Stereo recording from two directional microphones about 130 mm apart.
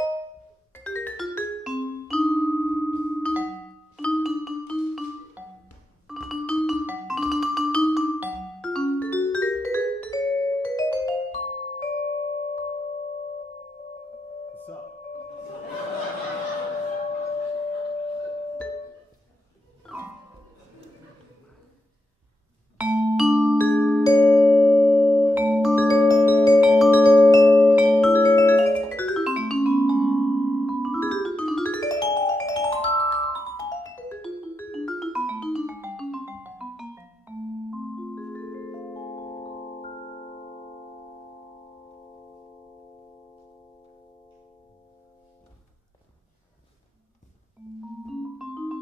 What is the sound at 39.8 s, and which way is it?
Keyboard, 60° left (ahead or behind).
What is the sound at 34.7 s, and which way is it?
Music, centre (ahead or behind).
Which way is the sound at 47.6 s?
15° right (ahead or behind).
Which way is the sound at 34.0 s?
15° left (ahead or behind).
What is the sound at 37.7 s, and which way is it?
Music, centre (ahead or behind).